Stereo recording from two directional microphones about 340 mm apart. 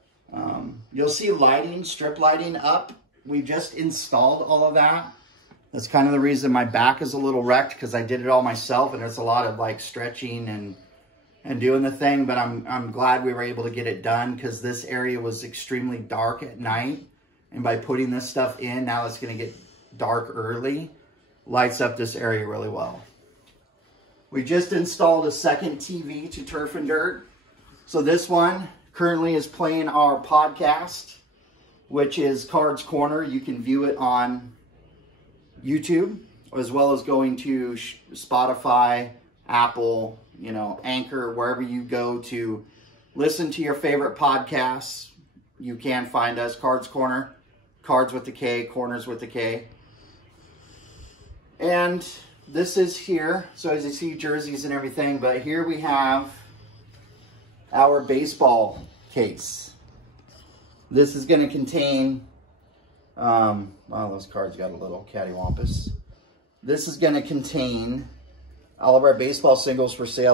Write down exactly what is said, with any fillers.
Um, you'll see lighting, strip lighting up. We just installed all of that. That's kind of the reason my back is a little wrecked, because I did it all myself, and it's a lot of like stretching and and doing the thing. But I'm I'm glad we were able to get it done, because this area was extremely dark at night, and by putting this stuff in, now it's going to get dark early, lights up this area really well. We just installed a second T V to Turf and Dirt. So this one currently is playing our podcast, which is Cards Corner. You can view it on YouTube, as well as going to Spotify, Apple, you know, Anchor, wherever you go to listen to your favorite podcasts. You can find us, Cards Corner, Cards with the K, Corners with the K. And this is here, so as you see, jerseys and everything, but here we have our baseball case. This is going to contain, um, well, those cards got a little cattywampus. This is going to contain all of our baseball singles for sale.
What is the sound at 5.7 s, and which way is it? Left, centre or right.
A man's voice, centre.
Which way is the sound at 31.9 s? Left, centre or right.
Centre.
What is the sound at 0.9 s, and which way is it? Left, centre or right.
Speech, centre.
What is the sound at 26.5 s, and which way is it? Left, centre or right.
Speech, centre.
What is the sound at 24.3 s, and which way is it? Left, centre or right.
Speech, centre.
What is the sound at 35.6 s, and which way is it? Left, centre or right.
Speech, centre.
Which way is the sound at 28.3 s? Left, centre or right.
Centre.